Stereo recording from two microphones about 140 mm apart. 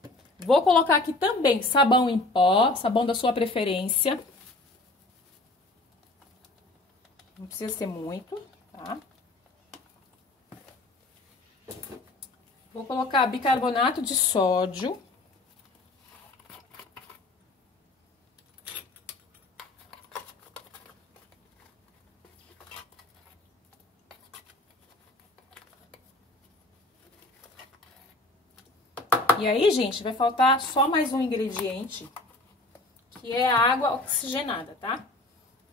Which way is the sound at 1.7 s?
35° left (ahead or behind).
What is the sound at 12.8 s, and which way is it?
Speech, 30° left (ahead or behind).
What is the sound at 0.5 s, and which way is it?
Speech, 5° left (ahead or behind).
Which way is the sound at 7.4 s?
25° left (ahead or behind).